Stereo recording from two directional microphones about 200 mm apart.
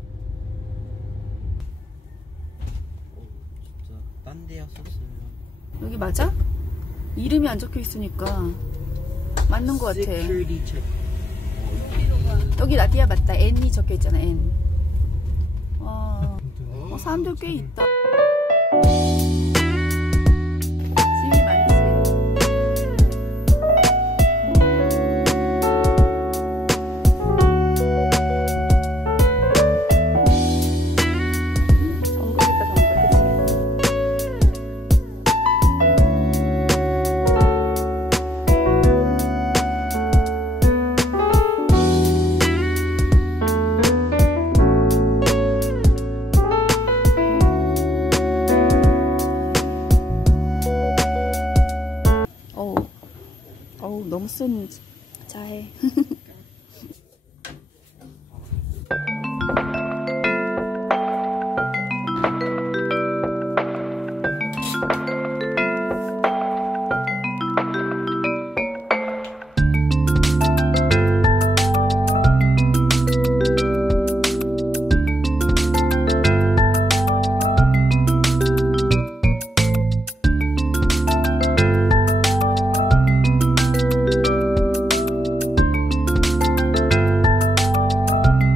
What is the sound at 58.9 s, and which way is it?
Music, centre (ahead or behind).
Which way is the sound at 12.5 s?
10° left (ahead or behind).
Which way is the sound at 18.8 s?
Centre (ahead or behind).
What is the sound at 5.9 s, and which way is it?
Speech, centre (ahead or behind).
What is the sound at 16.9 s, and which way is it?
Speech, 10° left (ahead or behind).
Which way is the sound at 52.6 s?
20° left (ahead or behind).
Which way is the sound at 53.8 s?
15° left (ahead or behind).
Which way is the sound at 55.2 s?
25° left (ahead or behind).